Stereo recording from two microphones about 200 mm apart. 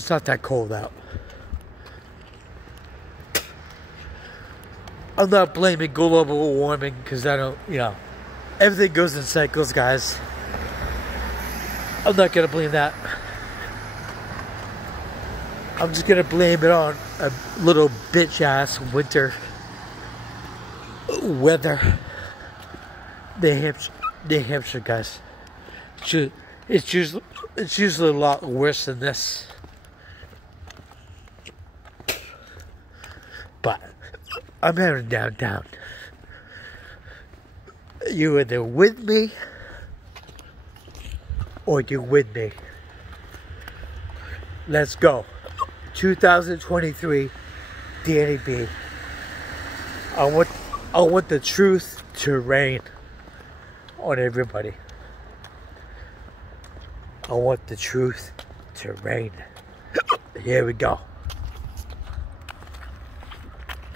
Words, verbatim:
It's not that cold out. I'm not blaming global warming because I don't, you know, everything goes in cycles, guys. I'm not going to blame that. I'm just going to blame it on a little bitch-ass winter weather. New Hampshire, New Hampshire, guys. It's usually, it's usually a lot worse than this. But I'm heading downtown. You either with me or you with me. Let's go. two thousand twenty-three, Danny B. I want, I want the truth to reign on everybody. I want the truth to reign. Here we go.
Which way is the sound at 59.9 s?
15° left (ahead or behind).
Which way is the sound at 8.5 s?
15° left (ahead or behind).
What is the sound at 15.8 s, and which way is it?
Speech, 15° left (ahead or behind).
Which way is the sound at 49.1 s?
55° left (ahead or behind).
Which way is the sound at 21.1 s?
35° left (ahead or behind).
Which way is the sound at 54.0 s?
5° left (ahead or behind).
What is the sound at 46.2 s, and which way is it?
Speech, 25° left (ahead or behind).